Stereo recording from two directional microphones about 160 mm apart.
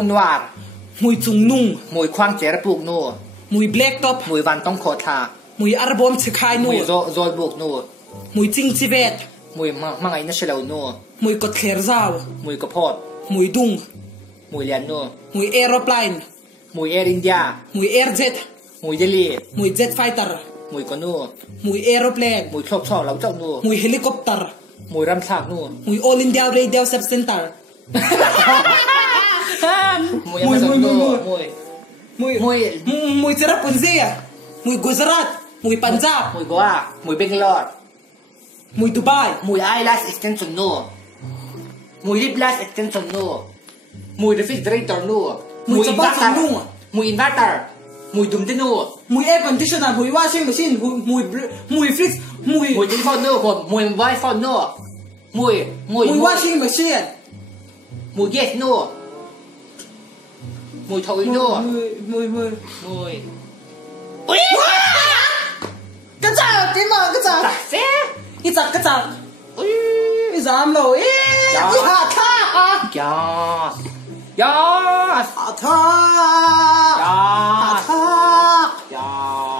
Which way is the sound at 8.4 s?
45° left (ahead or behind).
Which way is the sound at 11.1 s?
45° left (ahead or behind).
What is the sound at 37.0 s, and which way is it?
A woman's voice, 15° left (ahead or behind).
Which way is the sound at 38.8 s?
40° left (ahead or behind).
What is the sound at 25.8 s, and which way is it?
Speech, 50° left (ahead or behind).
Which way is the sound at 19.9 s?
45° left (ahead or behind).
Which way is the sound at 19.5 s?
50° left (ahead or behind).